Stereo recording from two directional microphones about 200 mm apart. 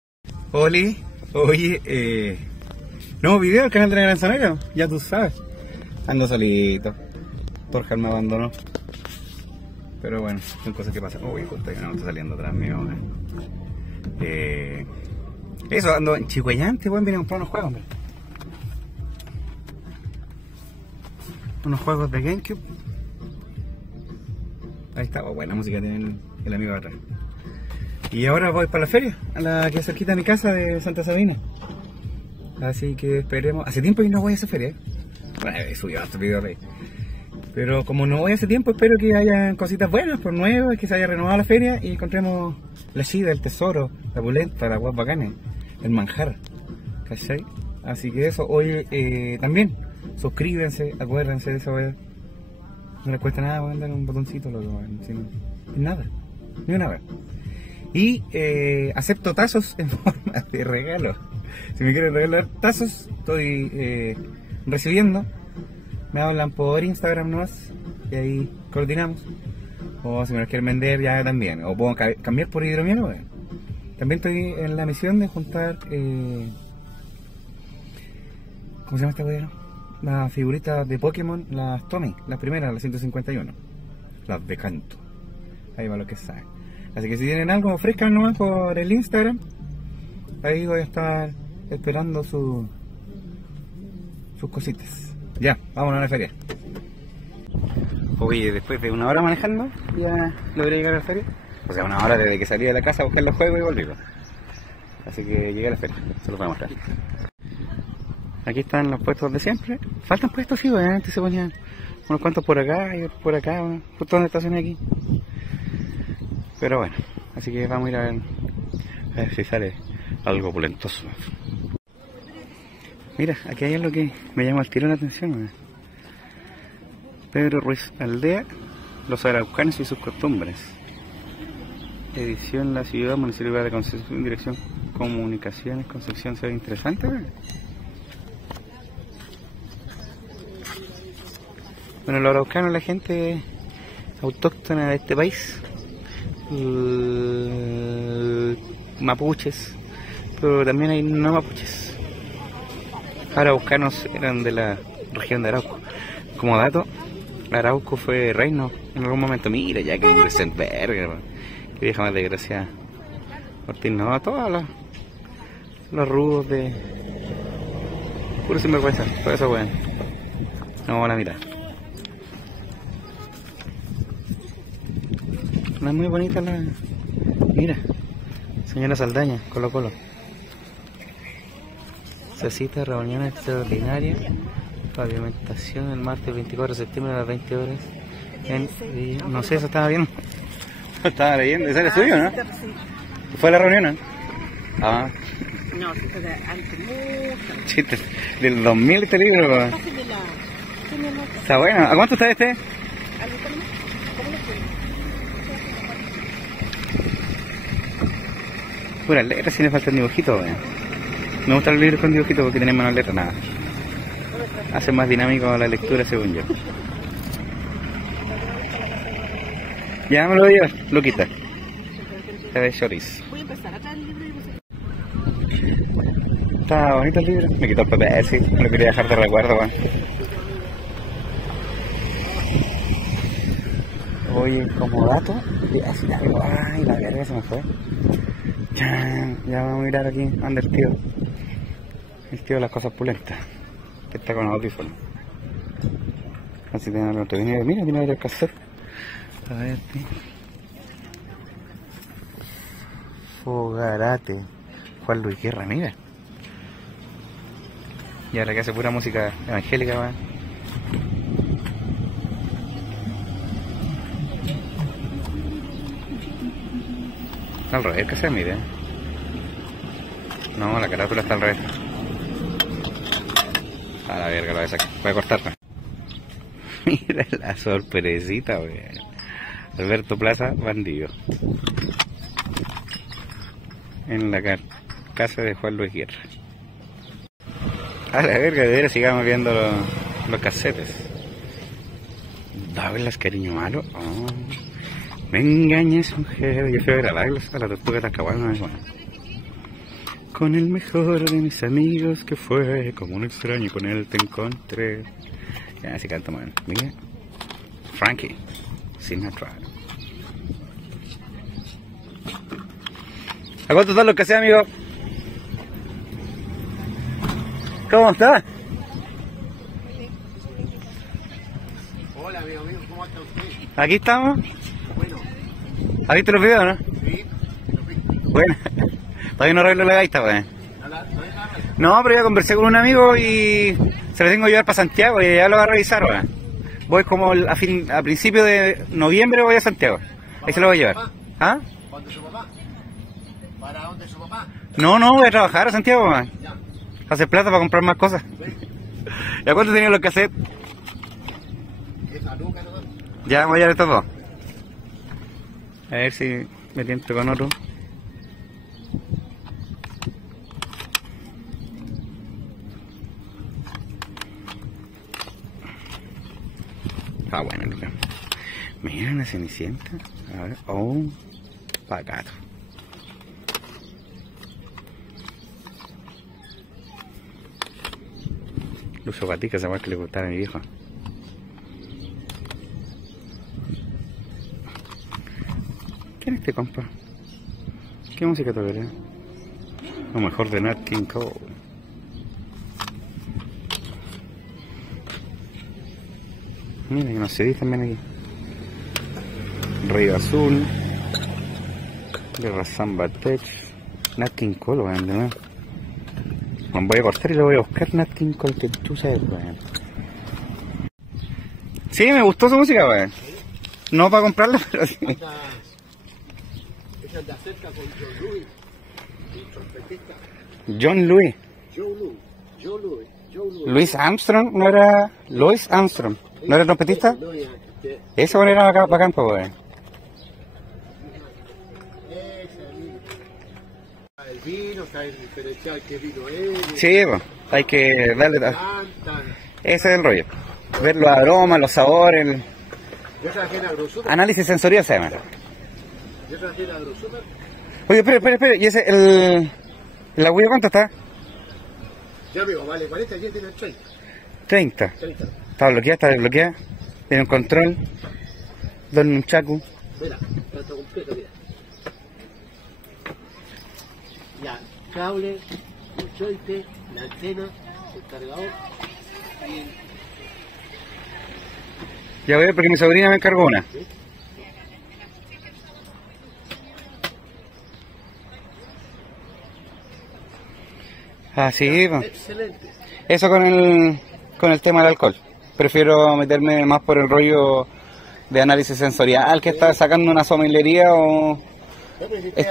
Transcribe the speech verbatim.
Oli, oye, eh, nuevo video del canal de la Gran Zanera, ya tú sabes. Ando solito, Torjal me abandonó. Pero bueno, son cosas que pasan. Uy, justo hay una moto saliendo atrás mío. Eh, eso, ando en Chihuayante, weón, vine a comprar unos juegos, hombre. Unos juegos de GameCube. Ahí está, oh, buena música tiene el, el amigo de atrás. Y ahora voy para la feria, a la que es cerquita de mi casa de Santa Sabina. Así que esperemos. Hace tiempo que no voy a esa feria, ¿eh? Bueno, he subido otro video ahí. Pero como no voy hace tiempo, espero que haya cositas buenas, por nuevas, que se haya renovado la feria y encontremos la chida, el tesoro, la pulenta, la guapa bacana, el manjar. ¿Cachai? Así que eso, hoy eh, también. Suscríbanse, acuérdense de eso, ¿eh? No les cuesta nada, van a dar un botoncito, loco, sino nada, ni una vez. Y eh, acepto tazos en forma de regalo. Si me quieren regalar tazos, estoy eh, recibiendo. Me hablan por Instagram nomás y ahí coordinamos. O si me los quieren vender ya también. O puedo ca cambiar por hidromiel, ¿eh? También estoy en la misión de juntar eh, ¿cómo se llama esta weá? Las figuritas de Pokémon, las Tommy, las primeras, las ciento cincuenta y uno, las de Canto. Ahí va lo que saben. Así que si tienen algo, ofrezcan nomás por el Instagram. Ahí voy a estar esperando su, sus cositas. Ya, vámonos a la feria. Oye, después de una hora manejando, ya logré llegar a la feria. O sea, una hora desde que salí de la casa a buscar los juegos y volví. Así que llegué a la feria, se los voy a mostrar. Aquí están los puestos de siempre. Faltan puestos, sí, bueno, antes se ponían unos cuantos por acá y por acá, bueno, justo donde estacioné aquí. Pero bueno, así que vamos a ir a ver, a ver si sale algo pulentoso. Mira, aquí hay algo que me llama al tiro la atención, ¿no? Pedro Ruiz Aldea, los araucanos y sus costumbres. Edición La Ciudad, Municipalidad de Concepción, Dirección Comunicaciones, Concepción. Se ve interesante, ¿verdad? Bueno, los araucanos, la gente autóctona de este país, uh, mapuches, pero también hay no mapuches. Araucanos eran de la región de Arauco. Como dato, Arauco fue reino en algún momento. Mira, ya que Grissenberger, que vieja más desgraciada. Ortiz, no, todos los, los rudos de puro sinvergüenza, por eso bueno. No van a mirar. No es muy bonita la... Mira, señora Saldaña, Colo Colo. Se cita reunión extraordinaria, pavimentación el martes veinticuatro de septiembre a las veinte horas. En... No sé, eso estaba viendo. Estaba leyendo, ese era el suyo, ¿no? ¿Fue a la reunión, no? Ah. No, sí, fue antes mucho. Chiste, del dos mil este libro. Está bueno. ¿A cuánto está este? Pura letra, si le falta el dibujito, ¿eh? Me gusta el libro con dibujito porque tiene menos letra, nada. Hace más dinámico la lectura, según yo. Ya me lo voy a llevar, lo quita. Se ve chorizo. Voy a empezar a traer el libro y está bonito el libro. Me quitó el papel, sí. No lo quería dejar de recuerdo, weón. Oye, como dato, voy a decir algo. Ay, la verga se me fue. Ya, ya vamos a mirar aquí, anda el tío. El tío de las cosas pulentas. Que está con audífonos. Así tiene el otro. Mira, mira, tiene el cassette. A ver, tío. Fogarate. Juan Luis Guerra, mira. Y ahora que hace pura música evangélica, man. Al revés que se mire. No, la carátula está al revés. A la verga, la voy a sacar. Voy a cortarla. Mira la sorpresita, weón. Alberto Plaza, bandido. En la casa de Juan Luis Guerra. A la verga, de veras sigamos viendo los, los casetes. Douglas, cariño malo. Oh. Me engañes, mujer. Yo fui a ver a Douglas, a la tortuga de Talcahuano. Bueno. Con el mejor de mis amigos que fue como un extraño y con él te encontré. Ya, así canto, man. Mira. Frankie Sinatra. ¿A cuánto están los que sea, amigo? ¿Cómo está? Hola, amigo, amigo, ¿cómo está usted? Aquí estamos. Bueno. ¿Has visto los videos, no? Sí, los vi. Bueno, todavía no arreglo la gaita, pues. ¿No, la, no, no, pero ya conversé con un amigo y se lo tengo que llevar para Santiago y ya lo va a revisar, pues. Voy como a, fin, a principios de noviembre voy a Santiago. Ahí se lo voy a llevar. ¿Ah? ¿Cuándo su papá? ¿Para dónde su papá? No, no, voy a trabajar a Santiago, pues. Ya. Hacer plata para comprar más cosas. ¿Y a cuánto tenían los cassettes? Ya, voy a llevar estos dos. A ver si me tiento con otro. Ah, bueno, mira una Cenicienta. A ver, oh, pacato. Lucho Gatica, esa más que le gustaba a mi viejo. ¿Quién es este compa? ¿Qué música tocaría? Lo mejor de Nat King Cole. Mira, que nos cedís también aquí. Río Azul. Guerra Samba Tech. Nat King Cole, weón, de nuevo. Me voy a cortar y lo voy a buscar. Nat King Cole, que chucha es, weón. Sí, me gustó su música, weón. No para comprarla, pero sí. Esa de acerca con John Louis, el trompetista. John Louis. Joe Louis. Joe Louis. Joe Louis. Louis Armstrong, ¿no era? Louis Armstrong, ¿no era trompetista? Ese bueno era acá para campo, weón. El vino, está el diferencial que vino él. Sí, pues, hay que darle. Ese es el rollo. Ver los aromas, los sabores. El... Yo trabajé en AgroSuper. Análisis sensorial se llama. Yo trabajé en AgroSuper. Oye, espera, espera, espera. ¿Y ese, el. la huella cuánto está? Ya, amigo, vale cuarenta, ya tiene treinta. treinta. treinta. Está bloqueada, está desbloqueada. Tiene un control. Don Nunchaku. Mira, está todo completo, mira. Ya, cable, el joystick, la antena, el cargador y... Ya voy a ver porque mi sobrina me encargó una. ¿Sí? Así, ah, excelente. Eso con el, con el tema del alcohol. Prefiero meterme más por el rollo de análisis sensorial que está sacando una somelería o...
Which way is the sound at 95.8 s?
10° left (ahead or behind).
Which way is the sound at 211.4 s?
5° left (ahead or behind).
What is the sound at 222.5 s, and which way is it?
A man's voice, 5° left (ahead or behind).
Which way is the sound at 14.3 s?
Centre (ahead or behind).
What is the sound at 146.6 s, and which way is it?
Mantra, centre (ahead or behind).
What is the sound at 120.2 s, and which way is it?
Speech, 5° left (ahead or behind).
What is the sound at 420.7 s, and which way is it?
Speech, centre (ahead or behind).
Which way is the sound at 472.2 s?
5° left (ahead or behind).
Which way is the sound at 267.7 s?
5° left (ahead or behind).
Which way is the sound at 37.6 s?
5° left (ahead or behind).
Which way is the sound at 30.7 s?
35° right (ahead or behind).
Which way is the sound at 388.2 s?
10° left (ahead or behind).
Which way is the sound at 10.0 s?
5° left (ahead or behind).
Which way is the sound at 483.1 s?
Centre (ahead or behind).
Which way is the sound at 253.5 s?
5° left (ahead or behind).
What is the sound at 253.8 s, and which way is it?
Speech, 20° left (ahead or behind).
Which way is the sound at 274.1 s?
Centre (ahead or behind).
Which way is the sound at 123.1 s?
Centre (ahead or behind).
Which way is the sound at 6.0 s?
20° left (ahead or behind).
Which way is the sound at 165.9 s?
Centre (ahead or behind).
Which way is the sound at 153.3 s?
Centre (ahead or behind).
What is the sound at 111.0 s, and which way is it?
A man's voice, 5° left (ahead or behind).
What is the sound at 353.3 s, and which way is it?
Speech, centre (ahead or behind).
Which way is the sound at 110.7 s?
5° right (ahead or behind).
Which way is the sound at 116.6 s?
Centre (ahead or behind).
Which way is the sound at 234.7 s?
Centre (ahead or behind).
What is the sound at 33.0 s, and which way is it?
Speech, 5° left (ahead or behind).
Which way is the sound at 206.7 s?
55° left (ahead or behind).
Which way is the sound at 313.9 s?
Centre (ahead or behind).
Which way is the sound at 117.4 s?
5° left (ahead or behind).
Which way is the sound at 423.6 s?
Centre (ahead or behind).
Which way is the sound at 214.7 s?
Centre (ahead or behind).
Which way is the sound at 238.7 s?
10° left (ahead or behind).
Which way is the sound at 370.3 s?
Centre (ahead or behind).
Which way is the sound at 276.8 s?
5° left (ahead or behind).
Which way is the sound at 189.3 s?
Centre (ahead or behind).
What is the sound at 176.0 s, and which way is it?
Speech, centre (ahead or behind).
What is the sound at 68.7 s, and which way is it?
Speech, 10° left (ahead or behind).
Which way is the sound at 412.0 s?
5° right (ahead or behind).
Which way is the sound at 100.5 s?
30° left (ahead or behind).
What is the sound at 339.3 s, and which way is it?
Speech, 5° left (ahead or behind).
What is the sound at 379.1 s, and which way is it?
Speech, centre (ahead or behind).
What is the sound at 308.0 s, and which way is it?
Speech, 5° left (ahead or behind).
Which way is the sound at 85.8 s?
10° left (ahead or behind).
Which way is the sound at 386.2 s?
10° left (ahead or behind).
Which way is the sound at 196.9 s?
50° left (ahead or behind).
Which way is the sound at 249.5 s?
Centre (ahead or behind).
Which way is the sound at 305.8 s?
10° left (ahead or behind).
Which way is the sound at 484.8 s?
10° right (ahead or behind).